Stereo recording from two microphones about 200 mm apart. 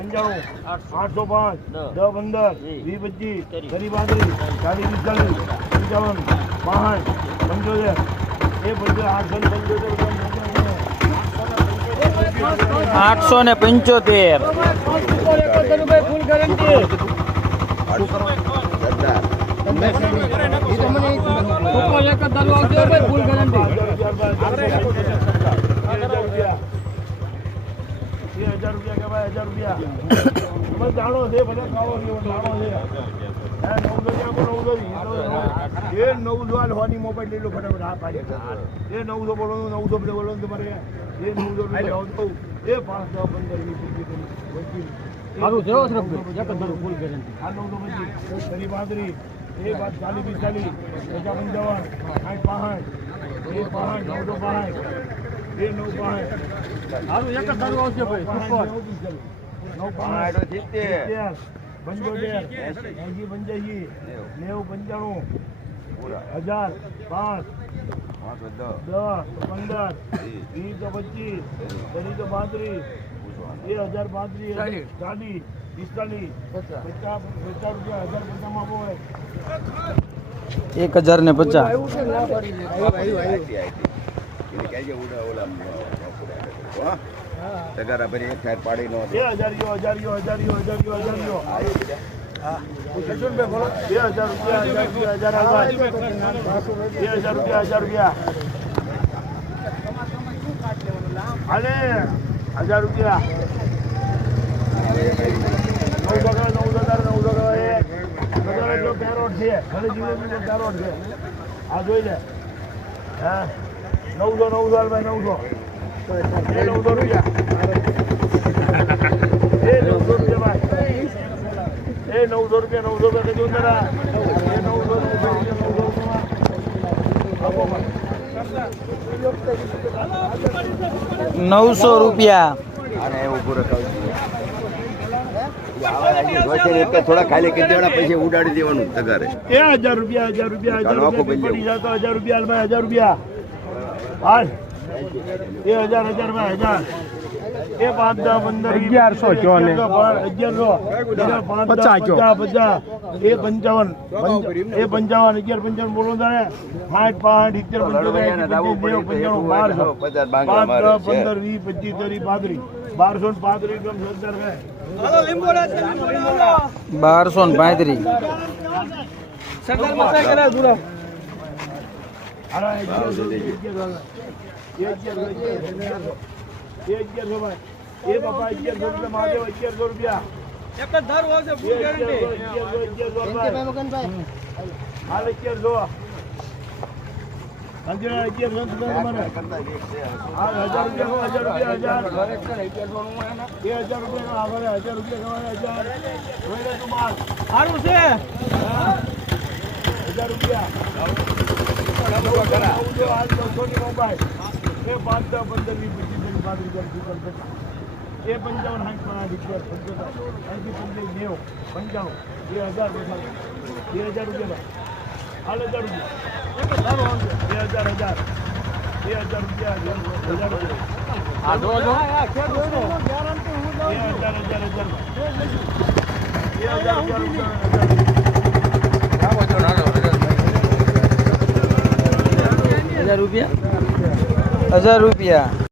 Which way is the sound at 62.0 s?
70° left (ahead or behind).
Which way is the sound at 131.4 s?
5° left (ahead or behind).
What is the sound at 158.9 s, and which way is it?
A man's voice, 35° left (ahead or behind).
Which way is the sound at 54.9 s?
70° left (ahead or behind).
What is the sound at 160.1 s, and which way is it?
A man's voice, 50° left (ahead or behind).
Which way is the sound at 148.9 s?
50° left (ahead or behind).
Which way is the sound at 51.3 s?
60° left (ahead or behind).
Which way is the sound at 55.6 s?
60° left (ahead or behind).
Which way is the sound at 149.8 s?
20° left (ahead or behind).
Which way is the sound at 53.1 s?
65° left (ahead or behind).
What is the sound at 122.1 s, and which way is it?
Boat, 20° left (ahead or behind).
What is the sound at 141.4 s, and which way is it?
A man's voice, 45° left (ahead or behind).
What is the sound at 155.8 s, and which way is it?
A man's voice, 40° left (ahead or behind).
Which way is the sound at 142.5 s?
20° left (ahead or behind).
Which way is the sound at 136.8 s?
45° left (ahead or behind).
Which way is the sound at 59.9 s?
45° left (ahead or behind).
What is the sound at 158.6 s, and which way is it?
Speech, 15° left (ahead or behind).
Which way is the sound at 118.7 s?
70° left (ahead or behind).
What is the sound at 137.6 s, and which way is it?
Speech, 45° left (ahead or behind).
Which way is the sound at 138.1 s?
70° left (ahead or behind).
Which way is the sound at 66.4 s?
15° left (ahead or behind).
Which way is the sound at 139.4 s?
35° left (ahead or behind).